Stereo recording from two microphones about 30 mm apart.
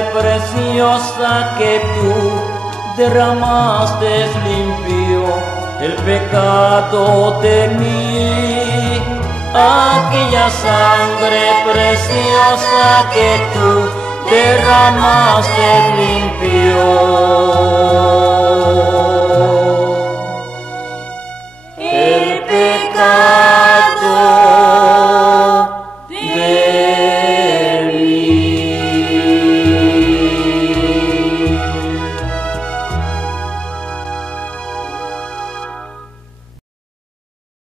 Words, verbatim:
Preciosa que tú derramaste limpio el pecado de mí. Aquella sangre preciosa que tú derramaste limpio. El pecado de mí.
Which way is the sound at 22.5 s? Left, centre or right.
Left.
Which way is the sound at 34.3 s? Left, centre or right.
Left.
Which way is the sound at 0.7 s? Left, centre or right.
Left.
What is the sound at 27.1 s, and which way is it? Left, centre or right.
Music, left.